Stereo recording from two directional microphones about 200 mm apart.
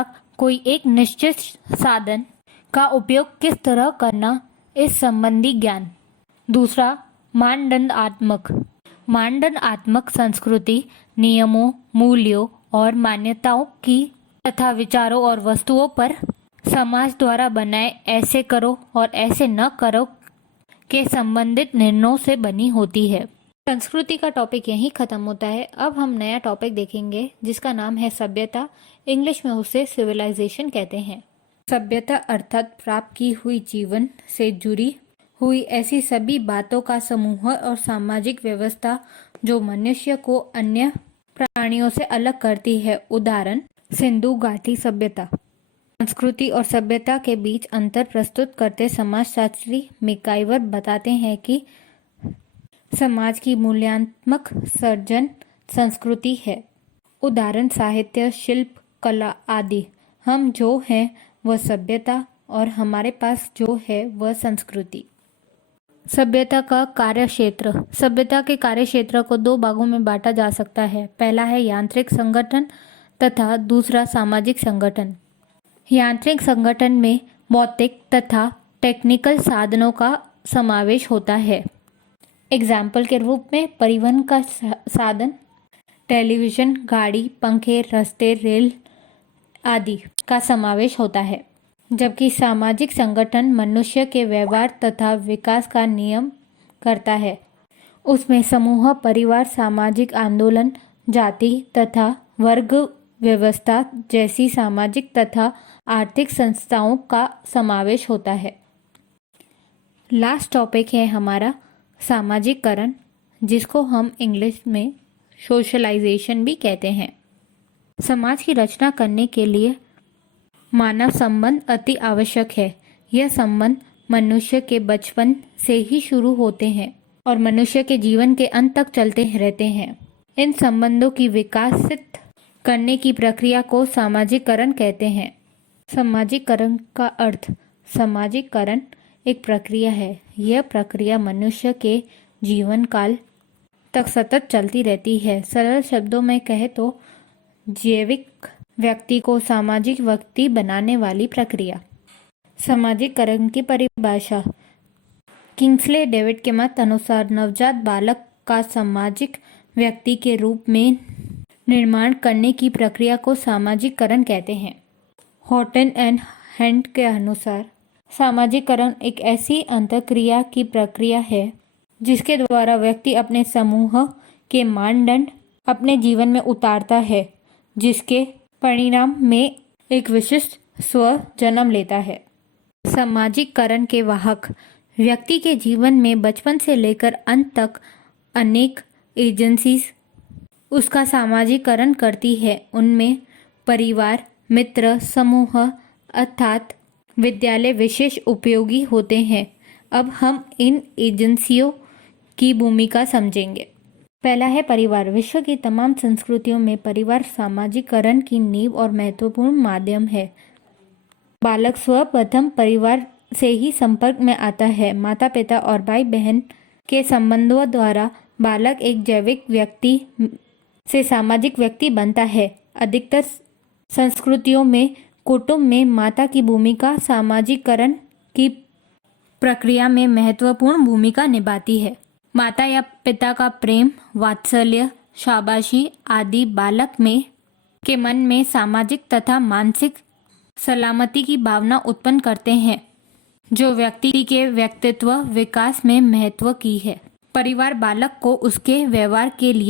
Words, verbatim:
कोई एक निश्चित साधन का उपयोग किस तरह करना, इस संबंधी ज्ञान। दूसरा, मानदंडात्मक। मानदंडात्मक संस्कृति नियमों, मूल्यों और मान्यताओं की तथा विचारों और वस्तुओं पर समाज द्वारा बनाए ऐसे करो और ऐसे न करो के संबंधित निर्णयों से बनी होती है। संस्कृति का टॉपिक यहीं खत्म होता है। अब हम नया टॉपिक देखेंगे जिसका नाम है सभ्यता। इंग्लिश में उसे सिविलाइजेशन कहते हैं। सभ्यता अर्थात प्राप्त की हुई जीवन से जुड़ी हुई ऐसी सभी बातों का समूह और सामाजिक व्यवस्था जो मनुष्य को अन्य प्राणियों से अलग करती है। उदाहरण, सिंधु घाटी सभ्यता। संस्कृति और सभ्यता के बीच अंतर प्रस्तुत करते समाजशास्त्री मैकइवर बताते हैं कि समाज की मूल्यात्मक सर्जन संस्कृति है। उदाहरण, साहित्य, शिल्प, कला आदि। हम जो हैं वह सभ्यता और हमारे पास जो है वह संस्कृति। सभ्यता का कार्य क्षेत्र। सभ्यता के कार्य क्षेत्र को दो भागों में बांटा जा सकता है। पहला है यांत्रिक संगठन तथा दूसरा सामाजिक संगठन। यांत्रिक संगठन में भौतिक तथा टेक्निकल साधनों का समावेश होता है। एग्जाम्पल के रूप में परिवहन का साधन, टेलीविजन, गाड़ी, पंखे, रास्ते, रेल आदि का समावेश होता है। जबकि सामाजिक संगठन मनुष्य के व्यवहार तथा विकास का नियम करता है। उसमें समूह, परिवार, सामाजिक आंदोलन, जाति तथा वर्ग व्यवस्था जैसी सामाजिक तथा आर्थिक संस्थाओं का समावेश होता है। लास्ट टॉपिक है हमारा सामाजिकरण, जिसको हम इंग्लिश में सोशलाइजेशन भी कहते हैं। समाज की रचना करने के लिए मानव संबंध अति आवश्यक है। यह संबंध मनुष्य के बचपन से ही शुरू होते हैं और मनुष्य के जीवन के अंत तक चलते रहते हैं। इन संबंधों की विकसित करने की प्रक्रिया को सामाजिकरण कहते हैं। सामाजिकरण का अर्थ, सामाजिकरण एक प्रक्रिया है। यह प्रक्रिया मनुष्य के जीवन काल तक सतत चलती रहती है। सरल शब्दों में कहे तो जैविक व्यक्ति को सामाजिक व्यक्ति बनाने वाली प्रक्रिया। सामाजिकरण की परिभाषा। किंग्सले डेविड के मत अनुसार नवजात बालक का सामाजिक व्यक्ति के रूप में निर्माण करने की प्रक्रिया को सामाजिकरण कहते हैं। हॉटन एंड हैंड के अनुसार सामाजिकरण एक ऐसी अंतःक्रिया की प्रक्रिया है जिसके द्वारा व्यक्ति अपने समूह के मानदंड अपने जीवन में उतारता है, जिसके परिणाम में एक विशिष्ट स्व जन्म लेता है। सामाजिकरण के वाहक। व्यक्ति के जीवन में बचपन से लेकर अंत तक अनेक एजेंसीज उसका सामाजिकरण करती है। उनमें परिवार, मित्र, समूह अर्थात विद्यालय विशेष उपयोगी होते हैं। अब हम इन एजेंसियों की भूमिका समझेंगे। पहला है परिवार। विश्व की तमाम संस्कृतियों में परिवार सामाजिकरण की नींव और महत्वपूर्ण माध्यम है। बालक सर्वप्रथम परिवार से ही संपर्क में आता है। माता पिता और भाई बहन के संबंधों द्वारा बालक एक जैविक व्यक्ति से सामाजिक व्यक्ति बनता है। अधिकतर संस्कृतियों में कुटुंब में माता की भूमिका सामाजिकरण की प्रक्रिया में महत्वपूर्ण भूमिका निभाती है। माता या पिता का प्रेम, वात्सल्य, शाबाशी आदि बालक में के मन में सामाजिक तथा मानसिक सलामती की भावना उत्पन्न करते हैं, जो व्यक्ति के व्यक्तित्व विकास में महत्व की है। परिवार बालक को उसके व्यवहार के लिए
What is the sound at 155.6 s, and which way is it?
A woman's voice, 45° left (ahead or behind).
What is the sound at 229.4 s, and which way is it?
A woman's voice, 60° left (ahead or behind).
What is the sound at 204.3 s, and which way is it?
A woman's voice, 40° left (ahead or behind).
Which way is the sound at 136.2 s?
40° left (ahead or behind).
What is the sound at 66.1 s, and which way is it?
Speech, 45° left (ahead or behind).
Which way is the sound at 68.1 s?
45° left (ahead or behind).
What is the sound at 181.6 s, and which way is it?
Speech, 30° left (ahead or behind).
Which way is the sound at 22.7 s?
45° left (ahead or behind).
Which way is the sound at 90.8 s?
30° left (ahead or behind).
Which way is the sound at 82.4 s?
35° left (ahead or behind).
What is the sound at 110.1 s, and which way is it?
A woman's voice, 40° left (ahead or behind).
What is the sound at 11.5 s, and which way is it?
Speech, 30° left (ahead or behind).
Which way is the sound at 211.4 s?
40° left (ahead or behind).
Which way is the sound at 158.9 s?
50° left (ahead or behind).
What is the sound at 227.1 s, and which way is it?
A woman's voice, 40° left (ahead or behind).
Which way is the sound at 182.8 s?
40° left (ahead or behind).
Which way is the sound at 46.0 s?
45° left (ahead or behind).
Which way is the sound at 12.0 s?
45° left (ahead or behind).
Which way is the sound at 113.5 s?
35° left (ahead or behind).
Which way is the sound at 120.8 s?
50° left (ahead or behind).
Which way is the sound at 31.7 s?
45° left (ahead or behind).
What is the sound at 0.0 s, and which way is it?
A woman's voice, 45° left (ahead or behind).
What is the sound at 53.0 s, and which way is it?
A woman's voice, 45° left (ahead or behind).